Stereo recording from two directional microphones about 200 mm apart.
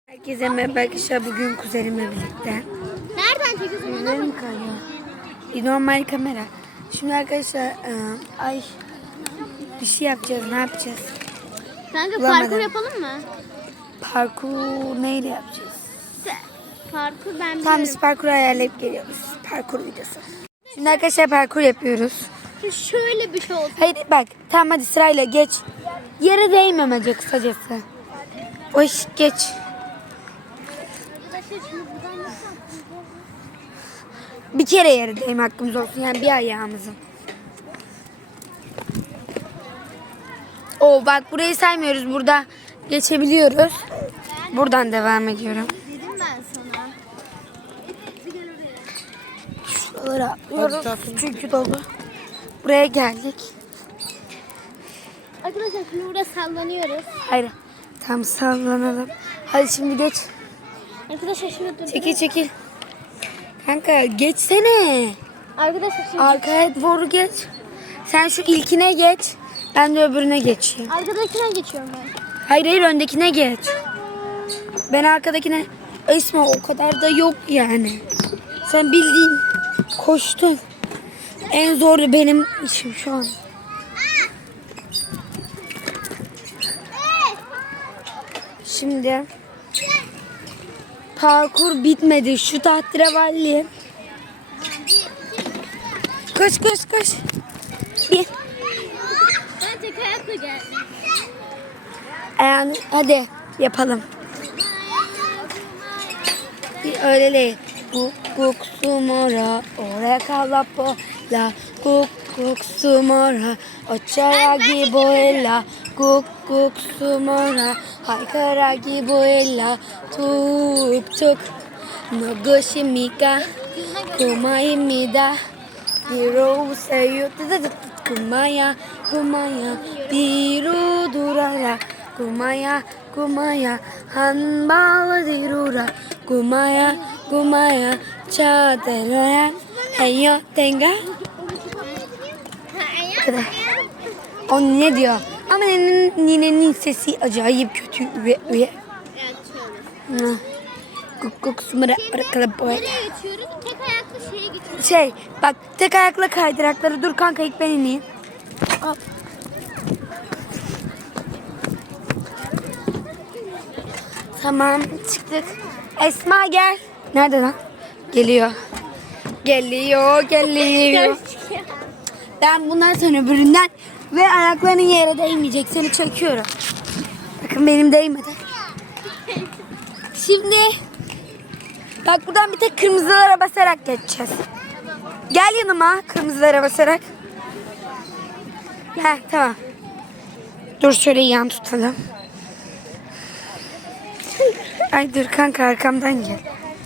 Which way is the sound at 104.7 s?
20° right (ahead or behind).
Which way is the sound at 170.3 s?
10° right (ahead or behind).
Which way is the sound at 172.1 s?
30° right (ahead or behind).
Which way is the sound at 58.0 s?
15° right (ahead or behind).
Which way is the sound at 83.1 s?
10° left (ahead or behind).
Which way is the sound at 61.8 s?
35° left (ahead or behind).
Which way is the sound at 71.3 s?
25° right (ahead or behind).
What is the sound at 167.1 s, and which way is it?
A woman's voice, 20° right (ahead or behind).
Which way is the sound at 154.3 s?
15° left (ahead or behind).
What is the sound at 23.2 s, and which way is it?
Speech, 20° right (ahead or behind).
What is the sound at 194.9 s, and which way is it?
Speech, 5° right (ahead or behind).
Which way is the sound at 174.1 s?
Centre (ahead or behind).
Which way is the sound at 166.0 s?
20° right (ahead or behind).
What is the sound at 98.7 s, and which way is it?
Children playing, 45° right (ahead or behind).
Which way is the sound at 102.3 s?
10° right (ahead or behind).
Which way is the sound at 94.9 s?
50° left (ahead or behind).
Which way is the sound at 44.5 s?
5° right (ahead or behind).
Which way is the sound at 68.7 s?
15° left (ahead or behind).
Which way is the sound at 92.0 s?
35° left (ahead or behind).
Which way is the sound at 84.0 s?
55° right (ahead or behind).